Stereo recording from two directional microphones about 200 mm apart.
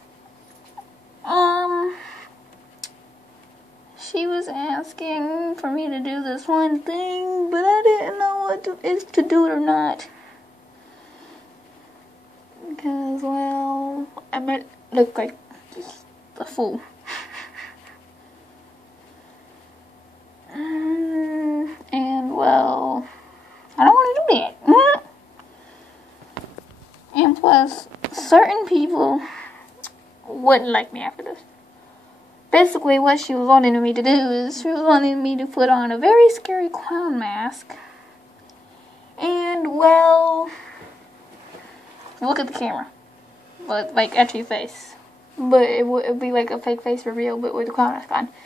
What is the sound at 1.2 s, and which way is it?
Child singing, 5° left (ahead or behind).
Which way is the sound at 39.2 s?
Centre (ahead or behind).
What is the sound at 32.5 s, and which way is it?
Speech, 5° left (ahead or behind).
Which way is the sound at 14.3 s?
5° left (ahead or behind).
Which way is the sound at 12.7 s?
Centre (ahead or behind).